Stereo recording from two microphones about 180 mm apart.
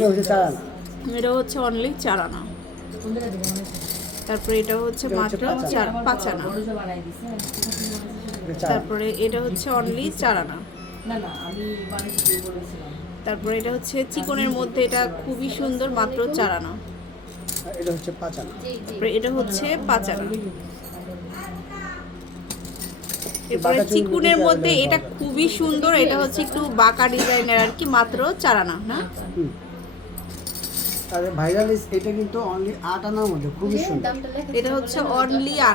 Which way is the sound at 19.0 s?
35° left (ahead or behind).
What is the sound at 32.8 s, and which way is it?
Speech, centre (ahead or behind).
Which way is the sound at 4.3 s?
30° left (ahead or behind).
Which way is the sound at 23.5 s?
35° left (ahead or behind).